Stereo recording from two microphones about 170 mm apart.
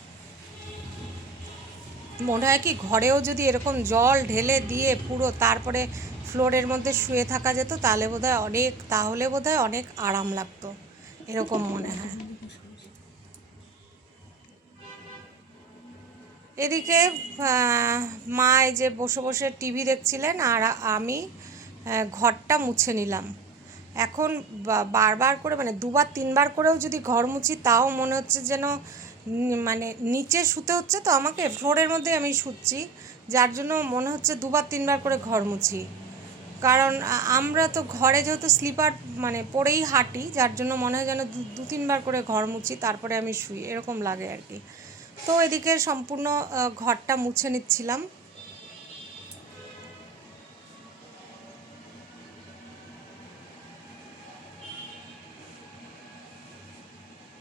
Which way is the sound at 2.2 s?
15° right (ahead or behind).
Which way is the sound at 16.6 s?
20° right (ahead or behind).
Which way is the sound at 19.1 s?
15° right (ahead or behind).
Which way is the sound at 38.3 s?
15° right (ahead or behind).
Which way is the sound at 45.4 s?
20° right (ahead or behind).